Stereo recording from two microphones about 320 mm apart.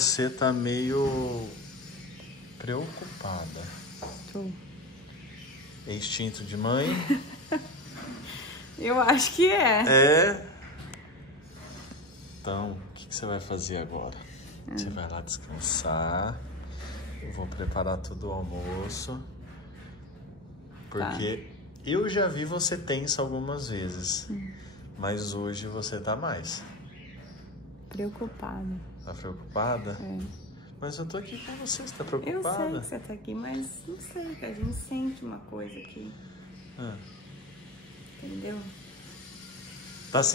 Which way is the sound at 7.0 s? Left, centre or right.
Left.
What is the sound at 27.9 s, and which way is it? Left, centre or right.
Speech, centre.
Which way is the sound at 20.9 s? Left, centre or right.
Centre.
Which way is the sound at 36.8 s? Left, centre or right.
Centre.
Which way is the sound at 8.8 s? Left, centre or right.
Centre.